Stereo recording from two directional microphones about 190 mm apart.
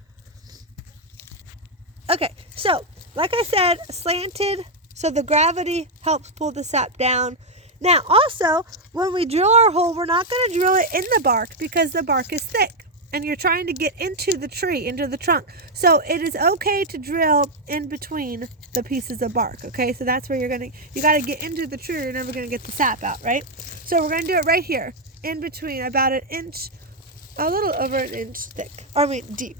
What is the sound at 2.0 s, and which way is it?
Speech, 30° right (ahead or behind).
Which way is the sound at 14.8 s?
55° right (ahead or behind).